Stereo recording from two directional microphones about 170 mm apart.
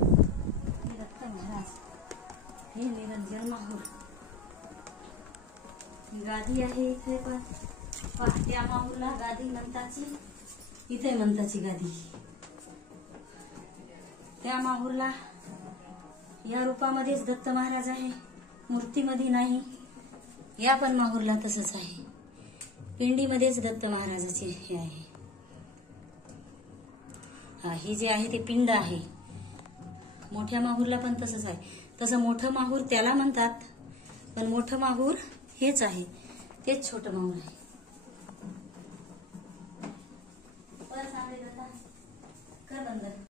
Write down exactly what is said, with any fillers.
Datang jelas. Ini ranjang mahur. गादी आहे इथे पण पहाट्या माऊला गादी म्हणताची इथे म्हणताची गादी त्या माहूरला या रूपामध्येच दत्त महाराज आहे मूर्तीमध्ये नाही या पण माहूरला तसंच आहे पिंडीमध्येच दत्त महाराजाचे हे आहे हा हे जे आहे ते पिंड आहे मोठ्या माहूरला पण तसंच आहे तसं मोठं माहूर त्याला म्हणतात पण मोठं माहूर हेच आहे तेच छोटं माहूर आहे पर सांगले जाता कर बंद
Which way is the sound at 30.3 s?
30° right (ahead or behind).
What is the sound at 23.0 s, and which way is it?
A woman's voice, 35° right (ahead or behind).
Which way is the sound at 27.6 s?
35° right (ahead or behind).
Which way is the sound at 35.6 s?
90° right.